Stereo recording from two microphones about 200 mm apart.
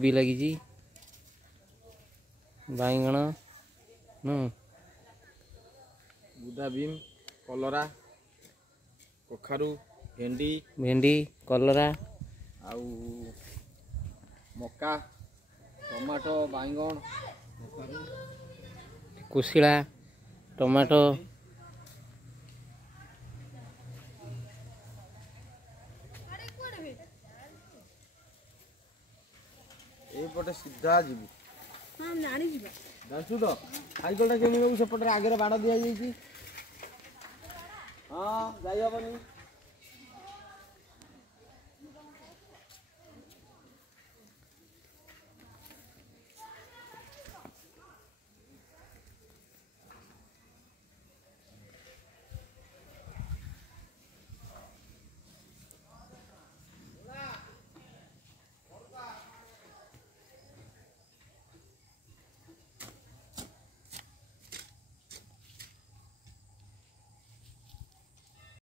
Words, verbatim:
भी लगी जी बाइगण बुदा बीम कलरा कखारू भेंडी भेंडी कलरा आउ मक्का टमाटो बाइगण कुशिला टमाटो एपटे सीधा जीवु हां नानी जीवा जानछु तो साइकलटा केमि गउ सेपटे आगे बाड़ दिया जाई हां जाई हबनी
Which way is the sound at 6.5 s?
10° right (ahead or behind).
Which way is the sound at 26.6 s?
40° left (ahead or behind).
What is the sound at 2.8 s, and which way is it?
Speech, 10° right (ahead or behind).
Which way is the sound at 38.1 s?
10° left (ahead or behind).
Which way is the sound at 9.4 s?
50° right (ahead or behind).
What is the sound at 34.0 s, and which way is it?
Speech, 50° left (ahead or behind).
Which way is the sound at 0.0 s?
5° right (ahead or behind).